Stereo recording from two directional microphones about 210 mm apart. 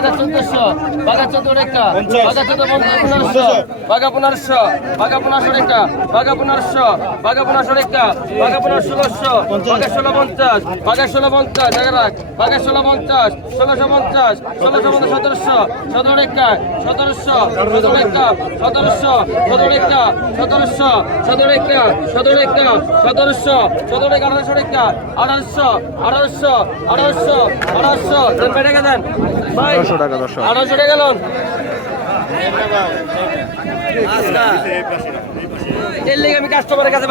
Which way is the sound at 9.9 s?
10° left (ahead or behind).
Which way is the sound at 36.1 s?
45° left (ahead or behind).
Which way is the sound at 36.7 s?
20° left (ahead or behind).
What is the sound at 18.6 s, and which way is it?
A man's voice, 25° left (ahead or behind).